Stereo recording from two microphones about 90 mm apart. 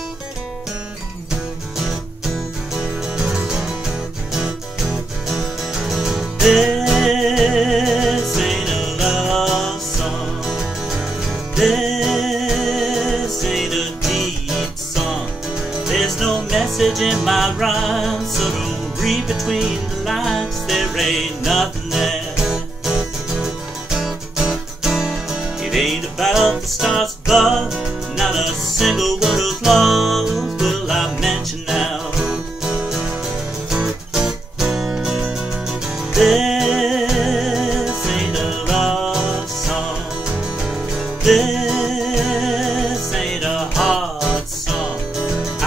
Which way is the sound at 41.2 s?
Centre (ahead or behind).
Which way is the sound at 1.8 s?
5° right (ahead or behind).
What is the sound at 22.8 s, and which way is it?
Music, 5° right (ahead or behind).